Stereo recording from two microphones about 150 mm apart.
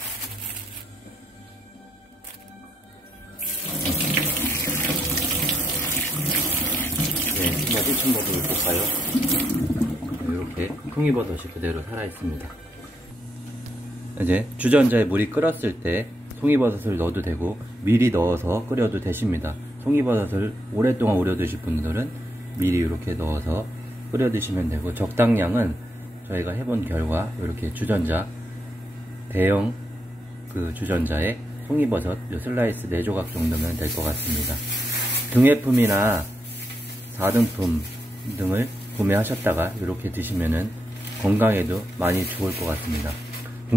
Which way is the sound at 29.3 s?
15° right (ahead or behind).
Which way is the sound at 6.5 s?
10° left (ahead or behind).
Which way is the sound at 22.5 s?
15° right (ahead or behind).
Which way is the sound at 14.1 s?
10° right (ahead or behind).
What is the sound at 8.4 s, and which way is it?
Speech, 15° right (ahead or behind).